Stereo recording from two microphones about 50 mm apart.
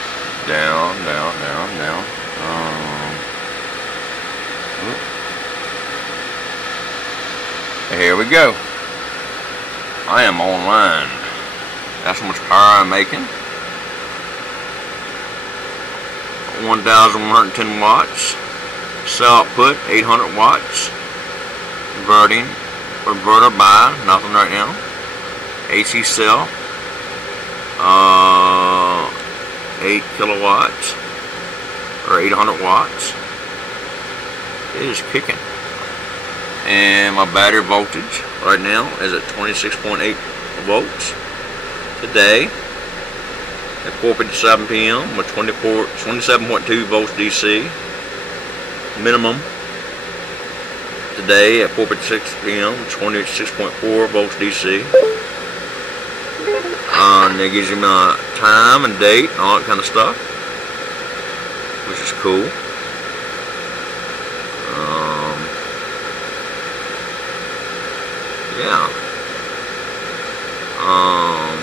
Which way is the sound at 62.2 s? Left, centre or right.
Centre.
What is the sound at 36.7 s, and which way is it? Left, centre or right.
Speech, centre.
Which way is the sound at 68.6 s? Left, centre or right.
Centre.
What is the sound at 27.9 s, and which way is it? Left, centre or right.
Mantra, right.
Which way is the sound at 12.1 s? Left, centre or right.
Centre.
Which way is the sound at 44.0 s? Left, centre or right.
Centre.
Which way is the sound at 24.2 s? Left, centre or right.
Centre.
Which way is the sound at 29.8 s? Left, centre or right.
Centre.